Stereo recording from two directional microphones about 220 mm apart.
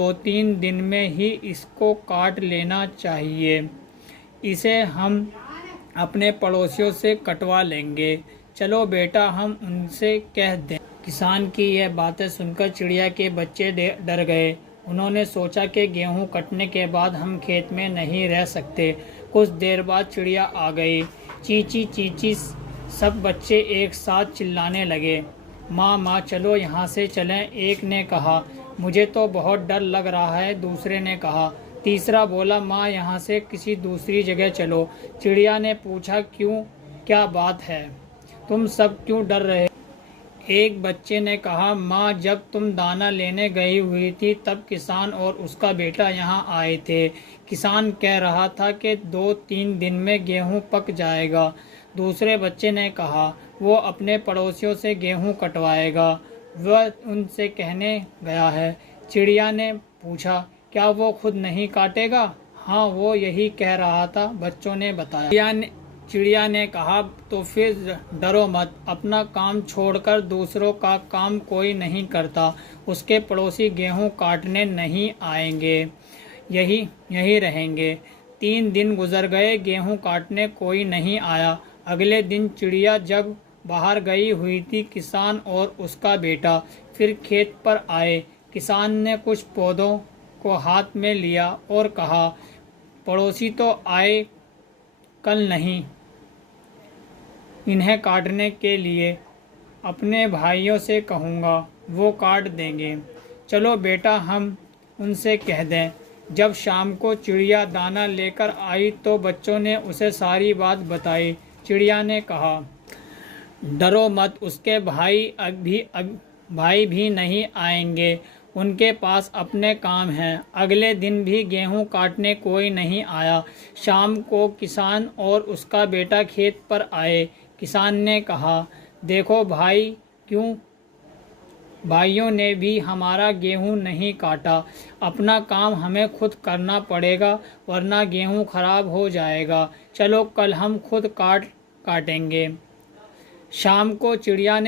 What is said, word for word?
दो तीन दिन में ही इसको काट लेना चाहिए। इसे हम अपने पड़ोसियों से कटवा लेंगे। चलो बेटा हम उनसे कह दें। किसान की यह बातें सुनकर चिड़िया के बच्चे डर गए। उन्होंने सोचा कि गेहूं कटने के बाद हम खेत में नहीं रह सकते। कुछ देर बाद चिड़िया आ गई। चींची चींची सब बच्चे एक साथ चिल्लाने लगे, माँ माँ चलो यहाँ से चलें। एक ने कहा मुझे तो बहुत डर लग रहा है। दूसरे ने कहा। तीसरा बोला माँ यहाँ से किसी दूसरी जगह चलो। चिड़िया ने पूछा क्यों, क्या बात है, तुम सब क्यों डर रहे? एक बच्चे ने कहा माँ जब तुम दाना लेने गई हुई थी तब किसान और उसका बेटा यहाँ आए थे। किसान कह रहा था कि दो तीन दिन में गेहूँ पक जाएगा। दूसरे बच्चे ने कहा वो अपने पड़ोसियों से गेहूँ कटवाएगा, वह उनसे कहने गया है। चिड़िया ने पूछा क्या वो खुद नहीं काटेगा? हाँ वो यही कह रहा था, बच्चों ने बताया। चिड़िया ने चिड़िया ने कहा तो फिर डरो मत, अपना काम छोड़कर दूसरों का काम कोई नहीं करता, उसके पड़ोसी गेहूं काटने नहीं आएंगे, यही यही रहेंगे। तीन दिन गुजर गए, गेहूं काटने कोई नहीं आया। अगले दिन चिड़िया जब बाहर गई हुई थी, किसान और उसका बेटा फिर खेत पर आए। किसान ने कुछ पौधों को हाथ में लिया और कहा पड़ोसी तो आए कल नहीं इन्हें काटने के लिए, अपने भाइयों से कहूँगा वो काट देंगे। चलो बेटा हम उनसे कह दें। जब शाम को चिड़िया दाना लेकर आई तो बच्चों ने उसे सारी बात बताई। चिड़िया ने कहा डरो मत, उसके भाई अभी अब भाई भी नहीं आएंगे, उनके पास अपने काम हैं। अगले दिन भी गेहूं काटने कोई नहीं आया। शाम को किसान और उसका बेटा खेत पर आए। किसान ने कहा देखो भाई, क्यों भाइयों ने भी हमारा गेहूं नहीं काटा, अपना काम हमें खुद करना पड़ेगा वरना गेहूं खराब हो जाएगा। चलो कल हम खुद काट काटेंगे। शाम को चिड़िया ने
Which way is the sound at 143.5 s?
50° left (ahead or behind).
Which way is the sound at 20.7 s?
45° left (ahead or behind).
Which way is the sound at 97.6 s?
50° left (ahead or behind).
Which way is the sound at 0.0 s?
50° left (ahead or behind).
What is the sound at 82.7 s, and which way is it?
Speech, 50° left (ahead or behind).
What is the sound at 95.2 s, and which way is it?
Speech, 50° left (ahead or behind).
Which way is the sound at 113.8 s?
45° left (ahead or behind).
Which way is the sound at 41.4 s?
45° left (ahead or behind).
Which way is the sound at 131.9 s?
45° left (ahead or behind).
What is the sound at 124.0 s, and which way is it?
Speech, 45° left (ahead or behind).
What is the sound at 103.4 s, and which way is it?
Speech, 50° left (ahead or behind).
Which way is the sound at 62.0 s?
45° left (ahead or behind).